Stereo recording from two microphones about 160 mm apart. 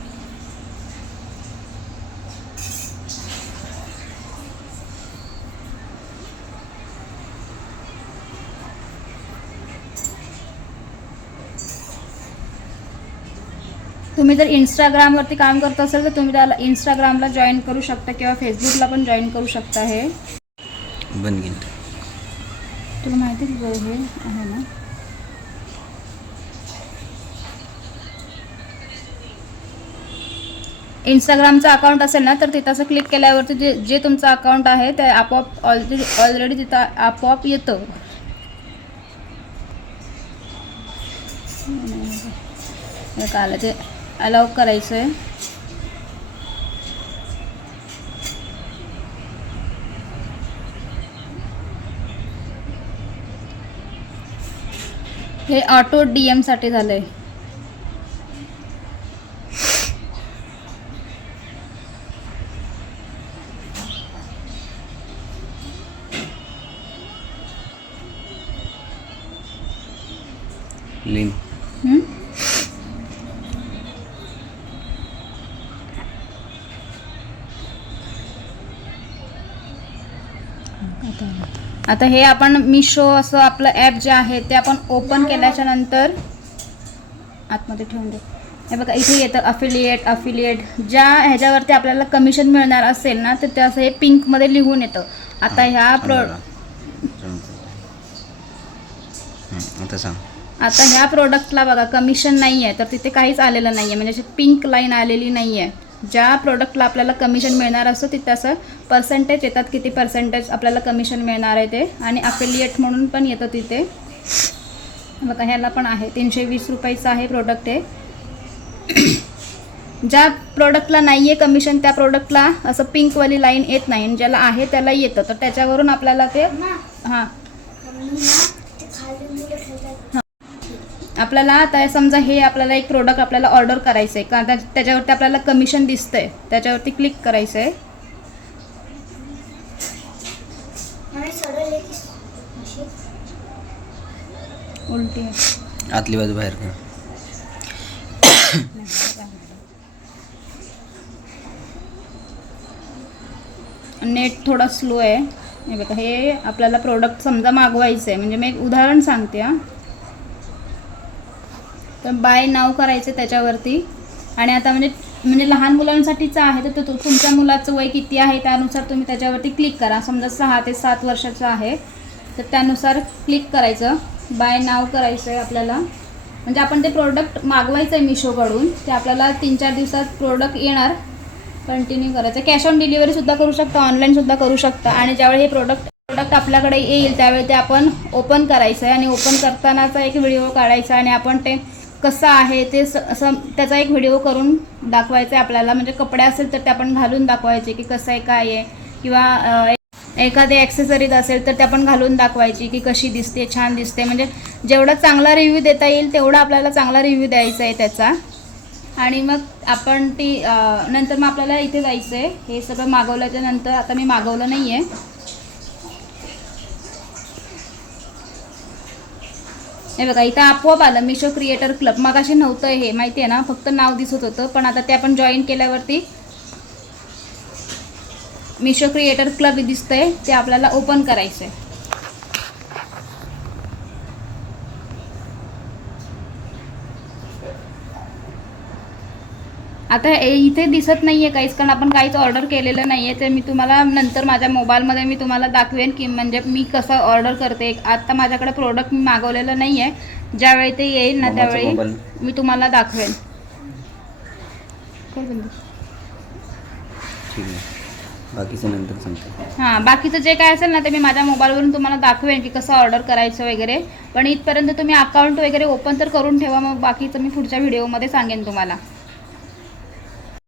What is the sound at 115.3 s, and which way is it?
A woman's voice, 60° left (ahead or behind).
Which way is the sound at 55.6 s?
55° left (ahead or behind).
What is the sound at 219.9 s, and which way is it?
A woman's voice, 65° left (ahead or behind).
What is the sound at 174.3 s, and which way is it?
A woman's voice, 60° left (ahead or behind).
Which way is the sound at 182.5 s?
65° left (ahead or behind).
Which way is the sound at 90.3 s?
70° left (ahead or behind).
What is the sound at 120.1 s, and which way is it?
A woman's voice, 70° left (ahead or behind).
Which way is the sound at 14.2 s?
70° left (ahead or behind).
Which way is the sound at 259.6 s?
65° left (ahead or behind).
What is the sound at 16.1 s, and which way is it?
A woman's voice, 65° left (ahead or behind).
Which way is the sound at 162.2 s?
50° left (ahead or behind).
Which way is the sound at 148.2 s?
Centre (ahead or behind).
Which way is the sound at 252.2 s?
65° left (ahead or behind).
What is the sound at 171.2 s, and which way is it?
A woman's voice, 45° left (ahead or behind).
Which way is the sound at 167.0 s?
10° left (ahead or behind).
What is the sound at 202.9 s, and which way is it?
A woman's voice, 85° left.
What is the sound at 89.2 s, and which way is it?
A woman's voice, 55° left (ahead or behind).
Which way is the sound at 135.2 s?
80° left.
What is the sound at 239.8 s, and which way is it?
A woman's voice, 65° left (ahead or behind).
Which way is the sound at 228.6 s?
65° left (ahead or behind).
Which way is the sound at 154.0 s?
85° left.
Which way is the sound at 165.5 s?
50° left (ahead or behind).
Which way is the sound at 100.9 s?
70° left (ahead or behind).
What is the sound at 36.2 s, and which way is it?
A woman's voice, 55° left (ahead or behind).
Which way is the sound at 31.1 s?
70° left (ahead or behind).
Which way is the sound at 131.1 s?
75° left (ahead or behind).